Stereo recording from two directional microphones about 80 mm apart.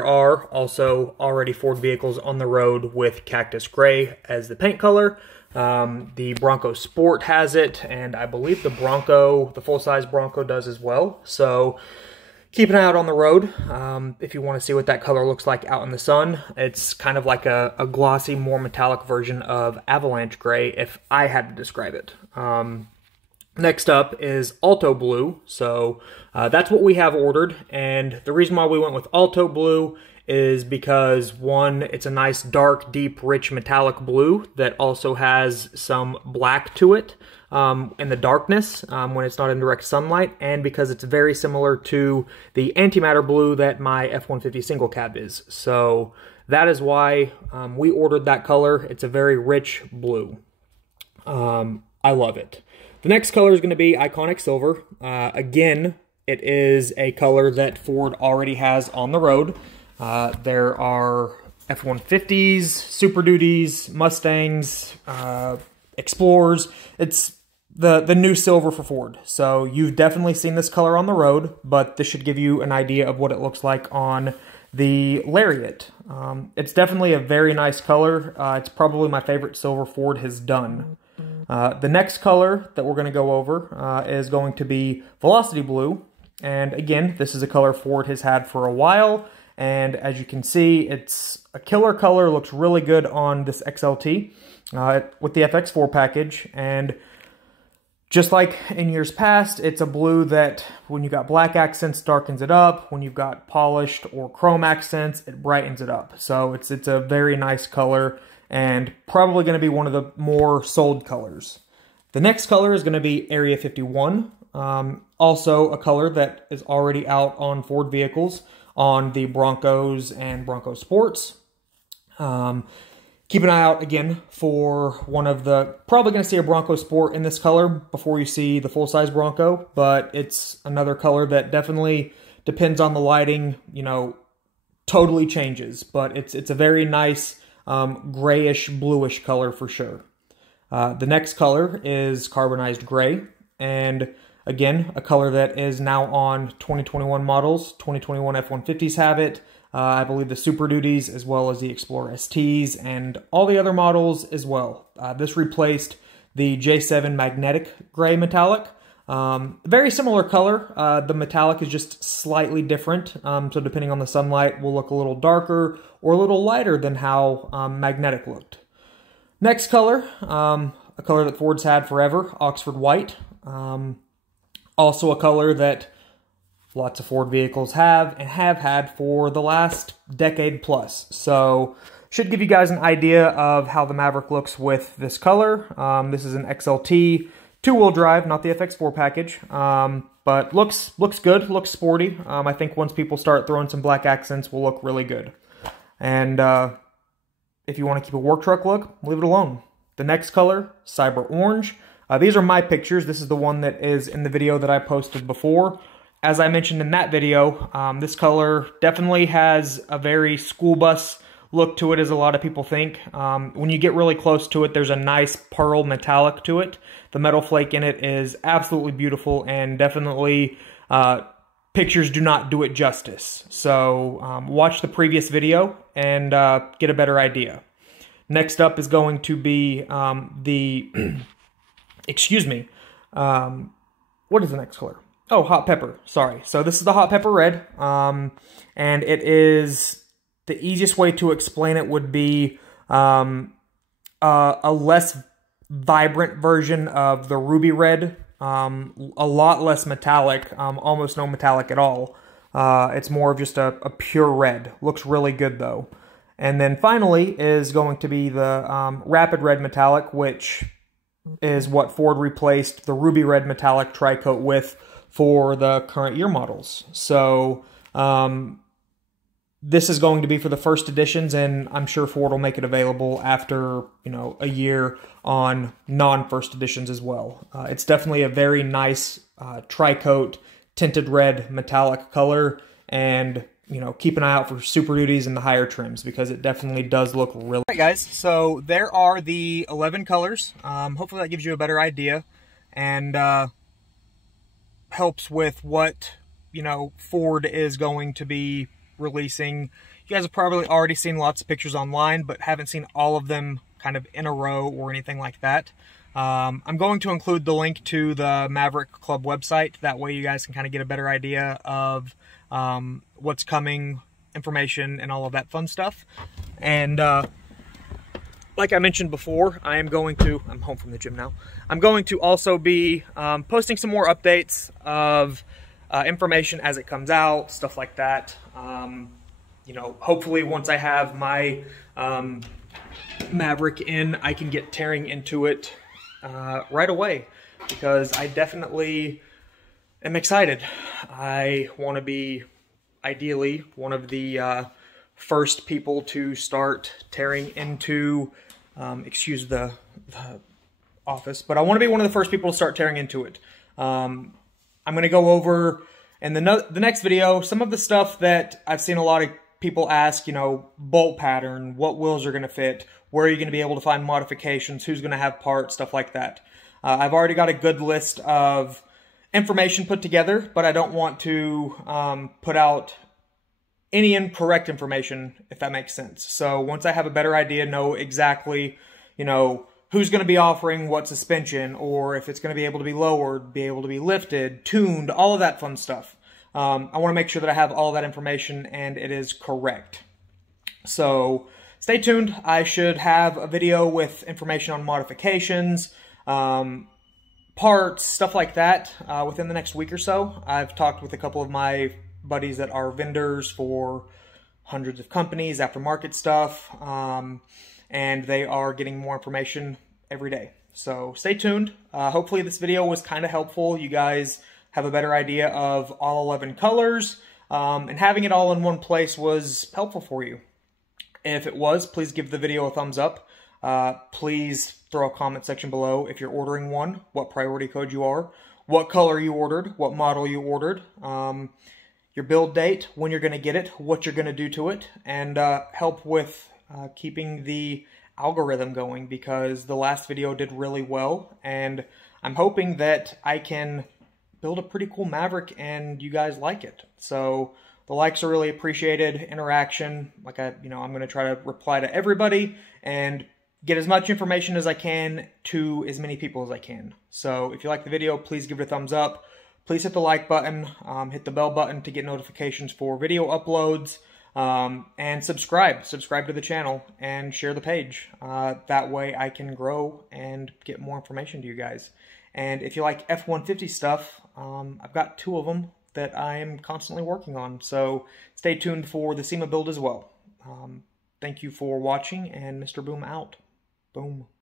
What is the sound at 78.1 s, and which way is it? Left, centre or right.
Speech, right.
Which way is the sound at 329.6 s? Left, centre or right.
Centre.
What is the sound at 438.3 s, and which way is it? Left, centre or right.
Speech, centre.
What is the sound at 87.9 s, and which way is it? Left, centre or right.
Speech, right.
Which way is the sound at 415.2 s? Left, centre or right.
Right.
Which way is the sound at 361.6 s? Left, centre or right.
Centre.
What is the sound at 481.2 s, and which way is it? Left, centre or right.
Speech, right.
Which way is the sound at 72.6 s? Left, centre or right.
Right.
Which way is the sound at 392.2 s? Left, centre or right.
Centre.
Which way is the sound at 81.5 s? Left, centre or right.
Right.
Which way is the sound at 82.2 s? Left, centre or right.
Right.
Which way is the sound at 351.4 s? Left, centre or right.
Right.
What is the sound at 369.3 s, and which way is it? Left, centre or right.
Speech, right.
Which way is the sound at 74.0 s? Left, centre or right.
Right.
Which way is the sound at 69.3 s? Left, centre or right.
Right.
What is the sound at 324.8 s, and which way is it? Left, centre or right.
Speech, centre.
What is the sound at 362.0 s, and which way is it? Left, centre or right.
Speech, centre.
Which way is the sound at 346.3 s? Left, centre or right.
Right.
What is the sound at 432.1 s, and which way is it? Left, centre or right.
Speech, centre.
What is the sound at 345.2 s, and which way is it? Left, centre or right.
Speech, right.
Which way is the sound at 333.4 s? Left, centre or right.
Centre.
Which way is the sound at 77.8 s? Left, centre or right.
Right.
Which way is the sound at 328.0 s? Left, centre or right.
Right.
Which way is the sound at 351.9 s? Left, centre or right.
Centre.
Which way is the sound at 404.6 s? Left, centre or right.
Right.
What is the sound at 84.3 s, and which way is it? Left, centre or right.
Speech, right.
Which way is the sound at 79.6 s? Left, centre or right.
Right.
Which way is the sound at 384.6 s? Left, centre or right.
Right.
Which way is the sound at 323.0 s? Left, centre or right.
Right.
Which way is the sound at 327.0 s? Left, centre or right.
Right.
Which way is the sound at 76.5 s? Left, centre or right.
Right.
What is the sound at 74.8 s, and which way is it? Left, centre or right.
Speech, right.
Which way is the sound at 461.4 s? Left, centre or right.
Centre.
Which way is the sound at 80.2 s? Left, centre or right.
Right.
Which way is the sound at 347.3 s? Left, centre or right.
Centre.